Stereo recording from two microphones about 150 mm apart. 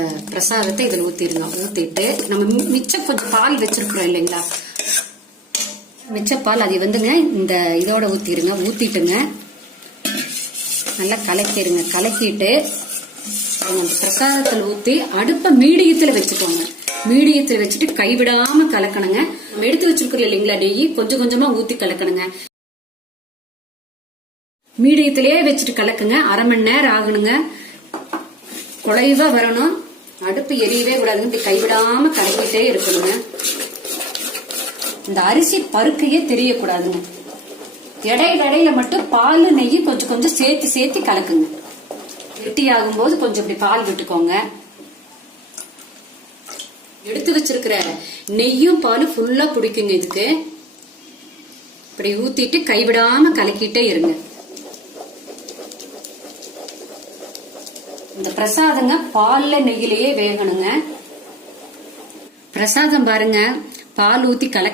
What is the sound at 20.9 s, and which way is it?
Speech, 90° right.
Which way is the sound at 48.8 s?
90° right.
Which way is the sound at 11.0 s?
60° right (ahead or behind).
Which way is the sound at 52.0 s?
90° right.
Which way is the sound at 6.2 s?
65° right (ahead or behind).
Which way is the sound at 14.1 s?
90° right.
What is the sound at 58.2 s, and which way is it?
A woman's voice, 45° right (ahead or behind).